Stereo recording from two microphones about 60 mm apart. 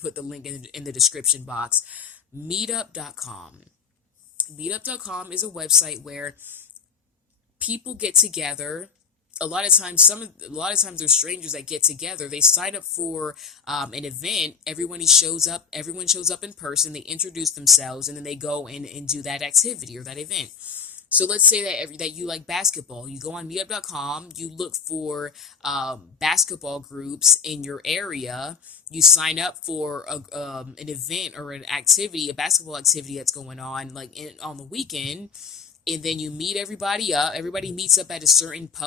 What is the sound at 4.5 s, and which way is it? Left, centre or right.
Speech, right.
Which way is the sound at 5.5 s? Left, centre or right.
Centre.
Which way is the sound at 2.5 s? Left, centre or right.
Centre.